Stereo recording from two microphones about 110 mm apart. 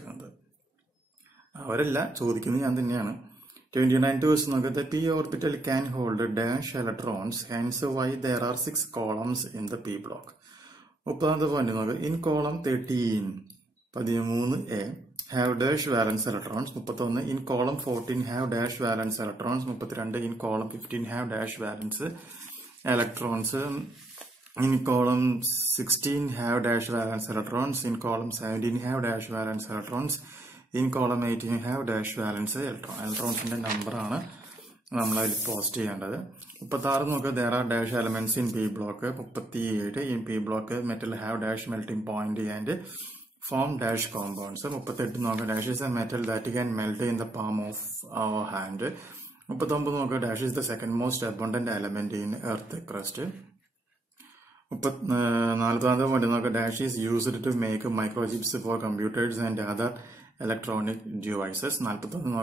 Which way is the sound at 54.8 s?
30° right (ahead or behind).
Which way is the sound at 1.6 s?
20° right (ahead or behind).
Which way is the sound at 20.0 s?
20° right (ahead or behind).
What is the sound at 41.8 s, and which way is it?
Speech, 15° right (ahead or behind).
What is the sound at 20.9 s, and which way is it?
A man's voice, 15° right (ahead or behind).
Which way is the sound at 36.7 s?
25° right (ahead or behind).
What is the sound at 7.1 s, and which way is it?
Speech, 30° right (ahead or behind).